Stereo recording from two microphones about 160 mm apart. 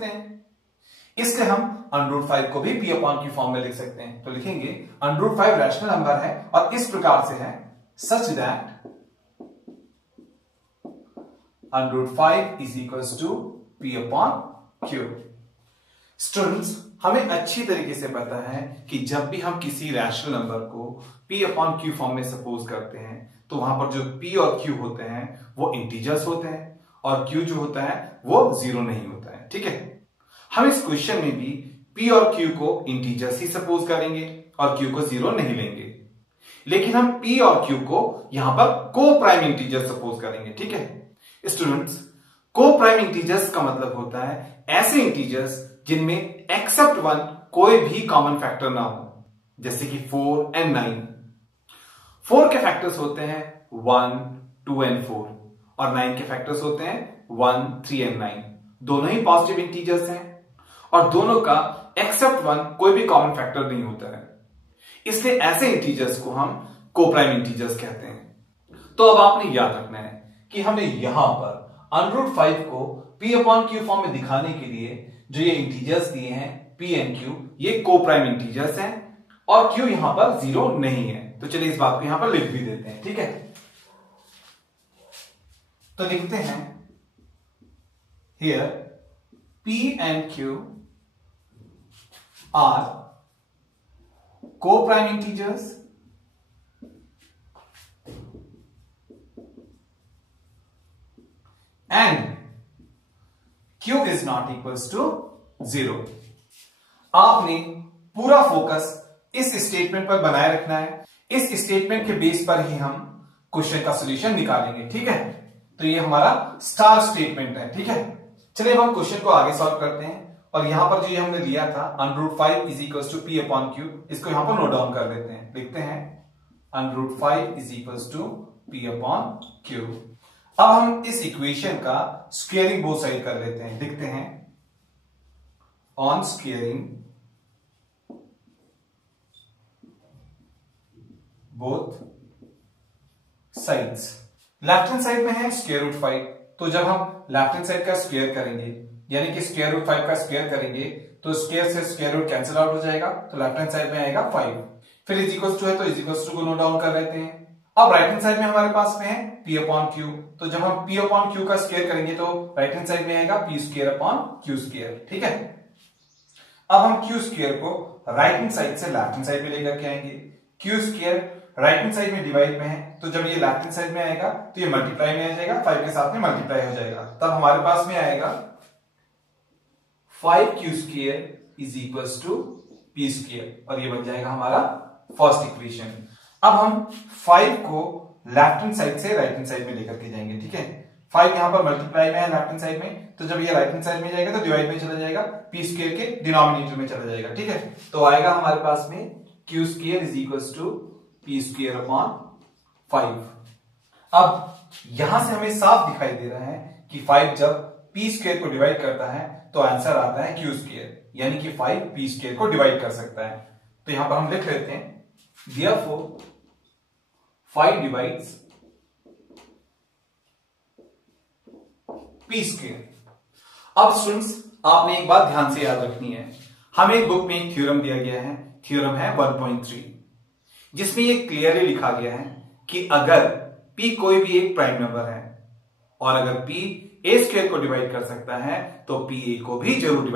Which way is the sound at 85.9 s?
15° right (ahead or behind).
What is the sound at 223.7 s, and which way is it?
A man's voice, 20° right (ahead or behind).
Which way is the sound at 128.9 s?
15° right (ahead or behind).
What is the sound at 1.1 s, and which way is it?
A woman's voice, 20° right (ahead or behind).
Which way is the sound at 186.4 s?
15° right (ahead or behind).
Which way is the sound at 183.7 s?
10° right (ahead or behind).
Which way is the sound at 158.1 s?
15° right (ahead or behind).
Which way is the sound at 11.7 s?
15° right (ahead or behind).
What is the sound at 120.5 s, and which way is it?
Speech, 20° right (ahead or behind).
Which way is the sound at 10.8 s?
10° right (ahead or behind).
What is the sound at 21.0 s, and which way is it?
Speech, 10° left (ahead or behind).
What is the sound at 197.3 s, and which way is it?
Speech, 10° right (ahead or behind).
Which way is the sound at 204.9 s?
15° right (ahead or behind).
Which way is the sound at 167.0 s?
15° right (ahead or behind).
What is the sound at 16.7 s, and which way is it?
Speech, 15° right (ahead or behind).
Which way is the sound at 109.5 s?
15° right (ahead or behind).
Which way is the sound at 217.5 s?
10° right (ahead or behind).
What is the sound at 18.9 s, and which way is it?
Speech, centre (ahead or behind).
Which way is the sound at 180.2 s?
10° right (ahead or behind).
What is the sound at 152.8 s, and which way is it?
A man's voice, 15° right (ahead or behind).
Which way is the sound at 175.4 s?
15° right (ahead or behind).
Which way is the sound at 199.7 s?
10° right (ahead or behind).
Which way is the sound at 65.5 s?
10° left (ahead or behind).